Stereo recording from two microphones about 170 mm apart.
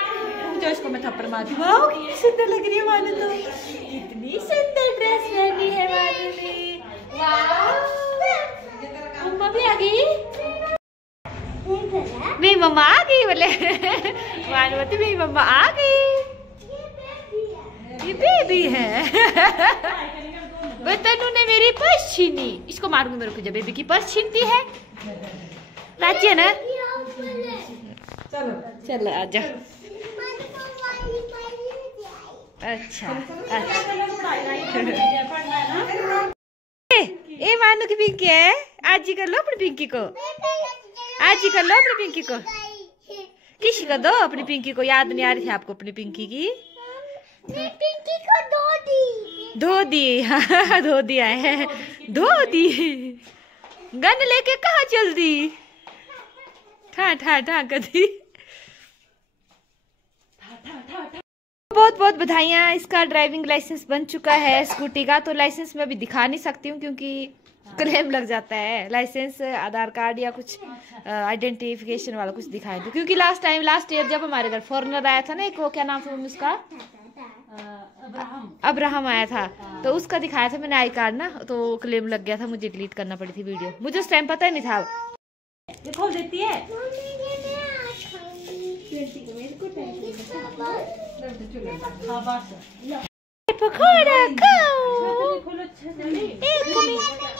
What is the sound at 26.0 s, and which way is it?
A woman's voice, 15° right (ahead or behind).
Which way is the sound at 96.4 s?
10° right (ahead or behind).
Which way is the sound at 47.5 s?
55° right (ahead or behind).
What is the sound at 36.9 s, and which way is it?
A child's voice, 10° right (ahead or behind).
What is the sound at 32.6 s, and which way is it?
A woman's voice, 5° right (ahead or behind).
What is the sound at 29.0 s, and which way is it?
A woman's voice, 45° right (ahead or behind).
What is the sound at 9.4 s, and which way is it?
A woman's voice, 30° left (ahead or behind).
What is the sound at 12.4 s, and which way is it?
A woman's voice, 5° right (ahead or behind).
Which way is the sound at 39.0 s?
5° right (ahead or behind).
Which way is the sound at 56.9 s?
5° right (ahead or behind).